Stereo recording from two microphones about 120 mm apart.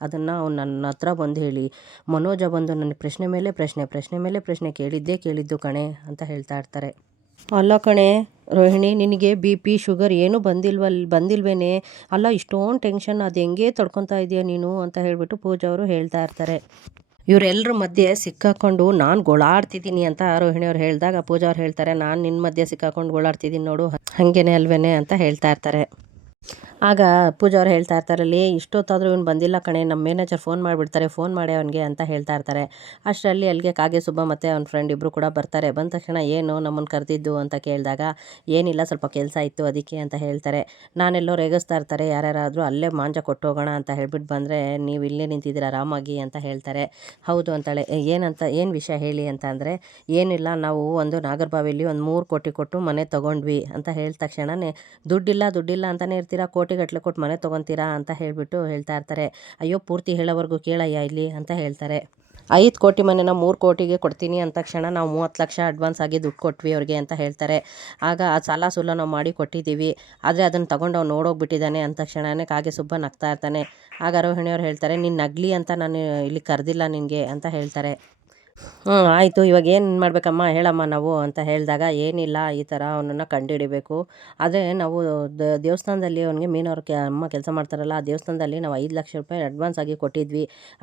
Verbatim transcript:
ಅದನ್ನು ಅವ್ನು ನನ್ನ ಹತ್ರ ಬಂದು ಹೇಳಿ, ಮನೋಜ ಬಂದು ನನ್ನ ಪ್ರಶ್ನೆ ಮೇಲೆ ಪ್ರಶ್ನೆ ಪ್ರಶ್ನೆ ಮೇಲೆ ಪ್ರಶ್ನೆ ಕೇಳಿದ್ದೇ ಕೇಳಿದ್ದು ಕಣೆ ಅಂತ ಹೇಳ್ತಾ ಇರ್ತಾರೆ. ಅಲ್ಲ ಕಣೆ ರೋಹಿಣಿ, ನಿನಗೆ ಬಿ ಪಿ ಶುಗರ್ ಏನೂ ಬಂದಿಲ್ವಲ್ ಬಂದಿಲ್ವೇನೆ ಅಲ್ಲ ಇಷ್ಟೊಂದು ಟೆನ್ಷನ್, ಅದು ಹೆಂಗೆ ತಡ್ಕೊತಾ ಇದೆಯಾ ನೀನು ಅಂತ ಹೇಳಿಬಿಟ್ಟು ಪೂಜಾ ಅವರು ಹೇಳ್ತಾ ಇರ್ತಾರೆ. ಇವರೆಲ್ಲರ ಮಧ್ಯೆ ಸಿಕ್ಕಾಕೊಂಡು ನಾನು ಗೋಳಾಡ್ತಿದ್ದೀನಿ ಅಂತ ರೋಹಿಣಿ ಅವ್ರು ಹೇಳಿದಾಗ ಪೂಜಾ ಅವ್ರು ಹೇಳ್ತಾರೆ, ನಾನು ನಿನ್ನ ಮಧ್ಯೆ ಸಿಕ್ಕಾಕೊಂಡು ಗೋಳಾಡ್ತಿದ್ದೀನಿ ನೋಡು, ಹಾಗೇನೆ ಅಲ್ವೇನೆ ಅಂತ ಹೇಳ್ತಾ ಇರ್ತಾರೆ. ಆಗ ಪೂಜಾ ಅವ್ರು ಹೇಳ್ತಾ ಇರ್ತಾರೆ, ಲೇ ಇಷ್ಟೊತ್ತಾದರೂ ಇವನು ಬಂದಿಲ್ಲ ಕಣೆ, ನಮ್ಮ ಮ್ಯಾನೇಜರ್ ಫೋನ್ ಮಾಡಿಬಿಡ್ತಾರೆ, ಫೋನ್ ಮಾಡಿ ಅವನಿಗೆ ಅಂತ ಹೇಳ್ತಾ ಇರ್ತಾರೆ. ಅಷ್ಟರಲ್ಲಿ ಅಲ್ಲಿಗೆ ಕಾಗೆ ಸುಬ್ಬ ಮತ್ತು ಅವ್ನ ಫ್ರೆಂಡ್ ಇಬ್ಬರು ಕೂಡ ಬರ್ತಾರೆ. ಬಂದ ತಕ್ಷಣ ಏನು ನಮ್ಮನ್ನು ಕರೆದಿದ್ದು ಅಂತ ಕೇಳಿದಾಗ ಏನಿಲ್ಲ ಸ್ವಲ್ಪ ಕೆಲಸ ಇತ್ತು ಅದಕ್ಕೆ ಅಂತ ಹೇಳ್ತಾರೆ. ನಾನೆಲ್ಲೋ ರೇಗಿಸ್ತಾ ಇರ್ತಾರೆ, ಯಾರ್ಯಾರಾದರೂ ಅಲ್ಲೇ ಮಾಂಜ ಕೊಟ್ಟು ಹೋಗೋಣ ಅಂತ ಹೇಳ್ಬಿಟ್ಟು ಬಂದರೆ ನೀವು ಇಲ್ಲೇ ನಿಂತಿದ್ದೀರ ಆರಾಮಾಗಿ ಅಂತ ಹೇಳ್ತಾರೆ. ಹೌದು ಅಂತಾಳೆ. ಏನಂತ ಏನು ವಿಷಯ ಹೇಳಿ ಅಂತ ಅಂದರೆ, ಏನಿಲ್ಲ ನಾವು ಒಂದು ನಾಗರಬಾವಿಲಿ ಒಂದು ಮೂರು ಕೋಟಿ ಕೊಟ್ಟು ಮನೆ ತೊಗೊಂಡ್ವಿ ಅಂತ ಹೇಳಿದ ತಕ್ಷಣವೇ ದುಡ್ಡಿಲ್ಲ ದುಡ್ಡಿಲ್ಲ ಅಂತಲೇ ಇರ್ತೀರಾ, ಕೋಟಿಗಟ್ಟಲೆ ಕೊಟ್ಟು ಮನೆ ತೊಗೊತೀರಾ ಅಂತ ಹೇಳಿಬಿಟ್ಟು ಹೇಳ್ತಾ ಇರ್ತಾರೆ. ಅಯ್ಯೋ ಪೂರ್ತಿ ಹೇಳೋವರೆಗೂ ಕೇಳಯ್ಯ ಇಲ್ಲಿ ಅಂತ ಹೇಳ್ತಾರೆ. ಐದು ಕೋಟಿ ಮನೆನ ಮೂರು ಕೋಟಿಗೆ ಕೊಡ್ತೀನಿ ಅಂದ ತಕ್ಷಣ ನಾವು ಮೂವತ್ತು ಲಕ್ಷ ಅಡ್ವಾನ್ಸ್ ಆಗಿ ದುಡ್ಡು ಕೊಟ್ವಿ ಅವ್ರಿಗೆ ಅಂತ ಹೇಳ್ತಾರೆ. ಆಗ ಆ ಸಾಲ ಸೂಲ ನಾವು ಮಾಡಿ ಕೊಟ್ಟಿದ್ದೀವಿ, ಆದರೆ ಅದನ್ನು ತೊಗೊಂಡು ಅವ್ನು ನೋಡೋಗ್ಬಿಟ್ಟಿದ್ದಾನೆ ಅಂದ ತಕ್ಷಣವೇ ಕಾಗೆ ಸುಬ್ಬ ನಗ್ತಾ ಇರ್ತಾನೆ. ಆಗ ರೋಹಿಣಿಯವ್ರು ಹೇಳ್ತಾರೆ, ನೀನು ನಗ್ಲಿ ಅಂತ ನಾನು ಇಲ್ಲಿ ಕರೆದಿಲ್ಲ ನಿನಗೆ ಅಂತ ಹೇಳ್ತಾರೆ. ಹ್ಞೂ ಆಯಿತು, ಇವಾಗ ಏನು ಮಾಡಬೇಕಮ್ಮ ಹೇಳಮ್ಮ ನಾವು ಅಂತ ಹೇಳಿದಾಗ ಏನಿಲ್ಲ ಈ ಥರ ಅವನನ್ನು ಕಂಡುಹಿಡಿಬೇಕು, ಆದರೆ ನಾವು ದೇವಸ್ಥಾನದಲ್ಲಿ ಅವನಿಗೆ ಮೀನವ್ರ ಕೆ ಅಮ್ಮ ಕೆಲಸ ಮಾಡ್ತಾರಲ್ಲ ಆ ದೇವಸ್ಥಾನದಲ್ಲಿ ನಾವು ಐದು ಲಕ್ಷ ರೂಪಾಯಿ ಅಡ್ವಾನ್ಸ್ ಆಗಿ ಕೊಟ್ಟಿದ್ವಿ,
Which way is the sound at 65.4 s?
45° right (ahead or behind).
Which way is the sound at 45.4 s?
50° right (ahead or behind).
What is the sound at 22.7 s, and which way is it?
Speech, 75° right (ahead or behind).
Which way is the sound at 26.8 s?
70° right (ahead or behind).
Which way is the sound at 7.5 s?
75° right (ahead or behind).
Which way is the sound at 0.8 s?
45° right (ahead or behind).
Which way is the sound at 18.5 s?
75° right (ahead or behind).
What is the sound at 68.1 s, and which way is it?
Speech, 40° right (ahead or behind).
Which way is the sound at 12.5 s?
40° right (ahead or behind).